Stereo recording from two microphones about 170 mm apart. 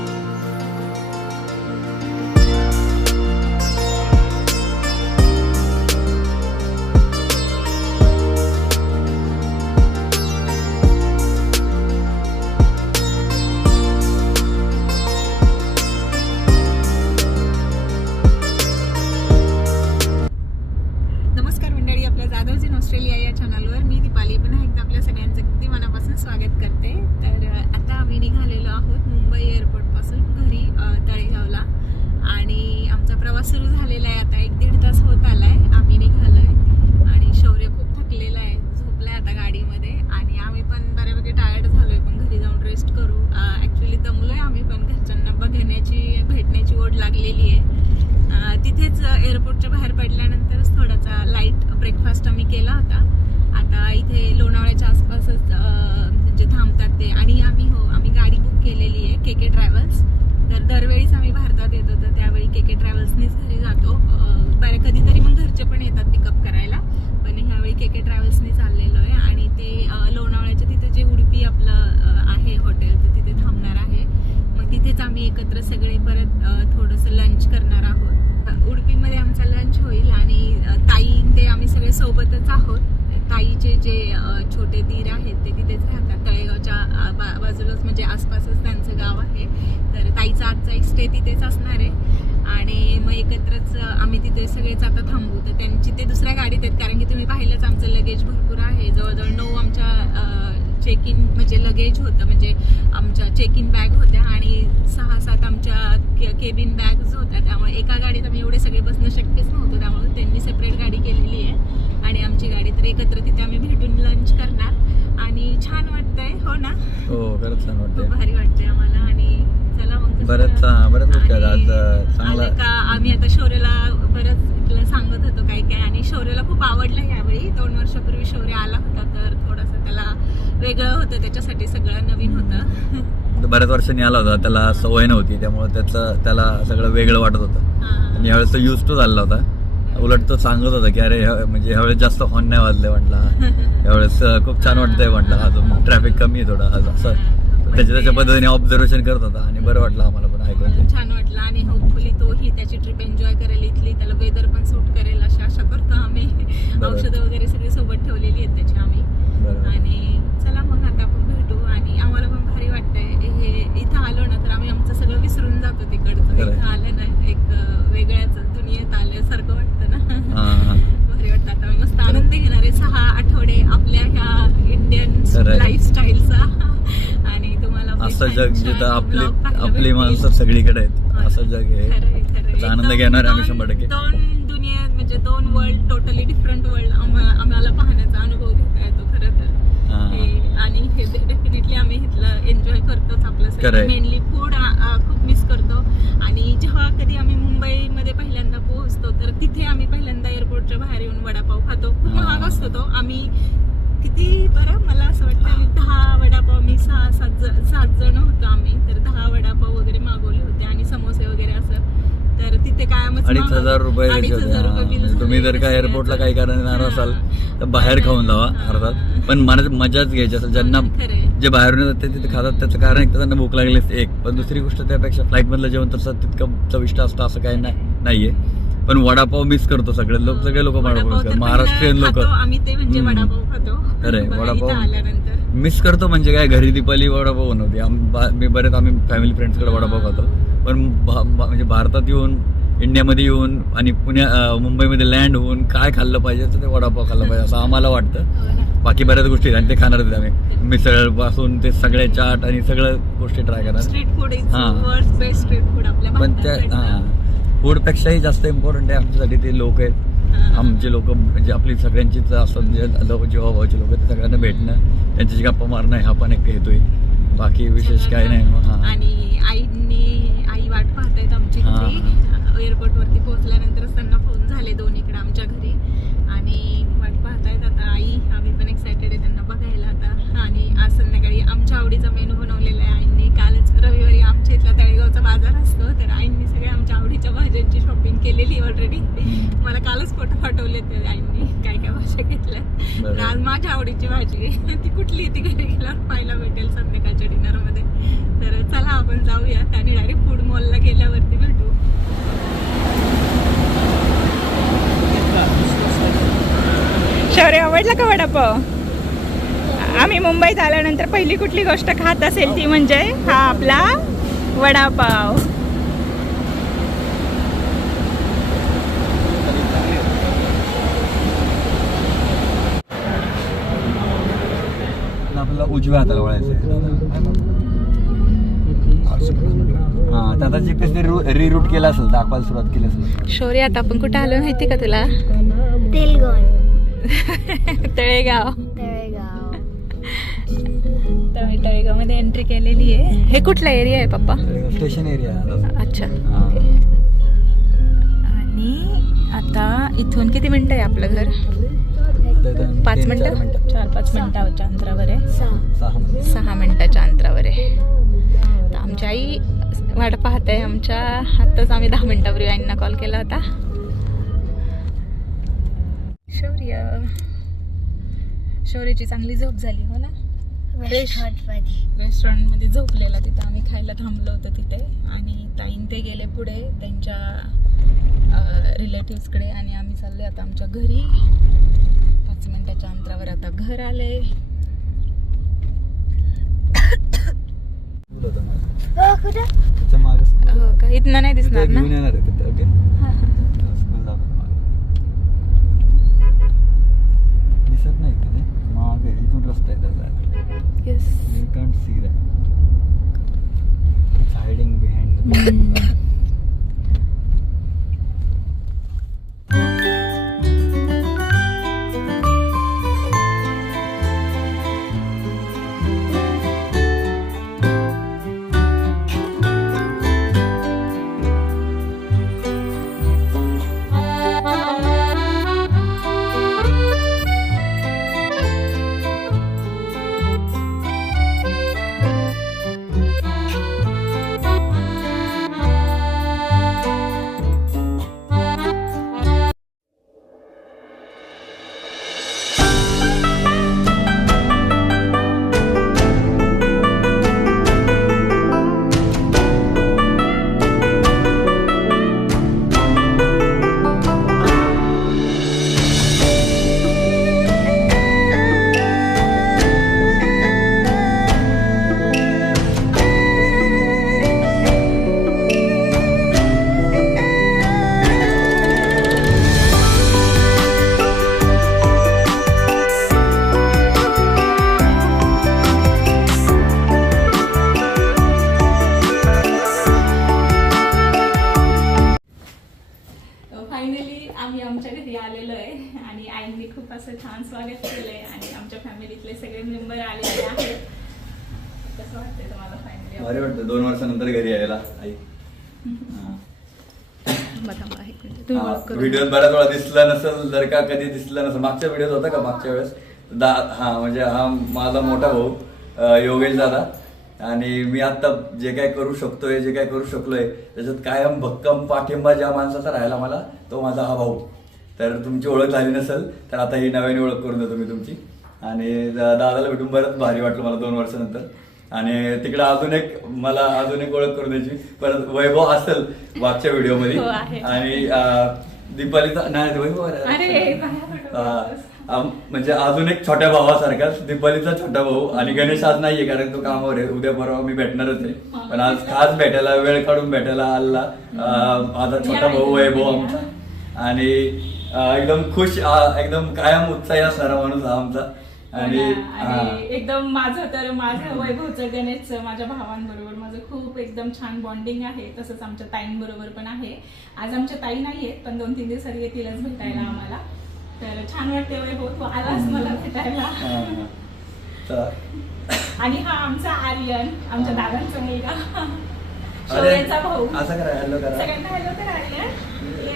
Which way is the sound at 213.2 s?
5° left (ahead or behind).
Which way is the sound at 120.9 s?
35° left (ahead or behind).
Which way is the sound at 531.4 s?
Centre (ahead or behind).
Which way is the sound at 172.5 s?
20° right (ahead or behind).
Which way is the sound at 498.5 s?
5° left (ahead or behind).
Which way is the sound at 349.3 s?
25° right (ahead or behind).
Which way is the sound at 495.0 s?
Centre (ahead or behind).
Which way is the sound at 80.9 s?
15° right (ahead or behind).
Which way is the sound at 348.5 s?
15° right (ahead or behind).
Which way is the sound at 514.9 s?
Centre (ahead or behind).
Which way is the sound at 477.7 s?
Centre (ahead or behind).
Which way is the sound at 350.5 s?
10° left (ahead or behind).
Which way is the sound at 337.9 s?
5° left (ahead or behind).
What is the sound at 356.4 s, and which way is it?
A woman's voice, centre (ahead or behind).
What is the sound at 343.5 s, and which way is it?
Speech, 15° right (ahead or behind).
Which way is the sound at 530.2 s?
85° right.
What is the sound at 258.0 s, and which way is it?
Speech, 15° left (ahead or behind).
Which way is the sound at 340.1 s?
5° right (ahead or behind).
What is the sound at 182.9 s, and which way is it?
Speech, 10° left (ahead or behind).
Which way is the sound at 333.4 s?
Centre (ahead or behind).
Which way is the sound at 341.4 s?
40° right (ahead or behind).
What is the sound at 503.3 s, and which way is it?
A man's voice, 5° right (ahead or behind).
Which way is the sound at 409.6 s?
Centre (ahead or behind).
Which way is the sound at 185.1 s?
15° right (ahead or behind).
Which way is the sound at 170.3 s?
10° left (ahead or behind).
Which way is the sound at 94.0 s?
15° right (ahead or behind).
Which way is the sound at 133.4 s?
15° left (ahead or behind).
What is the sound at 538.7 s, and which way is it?
A man's voice, 5° right (ahead or behind).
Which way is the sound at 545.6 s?
Centre (ahead or behind).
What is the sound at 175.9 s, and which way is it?
Vehicle, 20° right (ahead or behind).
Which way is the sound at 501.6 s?
5° right (ahead or behind).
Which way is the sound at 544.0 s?
5° right (ahead or behind).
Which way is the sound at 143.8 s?
15° left (ahead or behind).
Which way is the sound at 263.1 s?
10° left (ahead or behind).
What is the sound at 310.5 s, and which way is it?
A woman's voice, 5° right (ahead or behind).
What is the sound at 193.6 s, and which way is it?
Speech, 10° left (ahead or behind).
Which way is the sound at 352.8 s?
5° right (ahead or behind).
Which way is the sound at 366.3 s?
15° right (ahead or behind).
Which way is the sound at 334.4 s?
Centre (ahead or behind).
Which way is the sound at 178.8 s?
10° left (ahead or behind).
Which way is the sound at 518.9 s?
5° right (ahead or behind).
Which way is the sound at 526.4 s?
5° right (ahead or behind).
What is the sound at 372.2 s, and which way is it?
Speech, 25° right (ahead or behind).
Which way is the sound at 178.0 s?
10° left (ahead or behind).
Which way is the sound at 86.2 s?
15° right (ahead or behind).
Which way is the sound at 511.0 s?
Centre (ahead or behind).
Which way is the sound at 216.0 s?
5° left (ahead or behind).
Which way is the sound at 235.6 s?
10° left (ahead or behind).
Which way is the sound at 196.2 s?
25° right (ahead or behind).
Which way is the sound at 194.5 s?
25° right (ahead or behind).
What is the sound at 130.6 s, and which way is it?
Speech, 15° right (ahead or behind).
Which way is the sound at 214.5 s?
30° left (ahead or behind).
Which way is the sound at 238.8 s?
10° left (ahead or behind).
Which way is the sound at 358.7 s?
Centre (ahead or behind).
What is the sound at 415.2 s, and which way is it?
Music, centre (ahead or behind).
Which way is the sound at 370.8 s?
Centre (ahead or behind).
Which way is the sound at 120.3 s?
10° left (ahead or behind).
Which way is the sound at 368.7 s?
20° right (ahead or behind).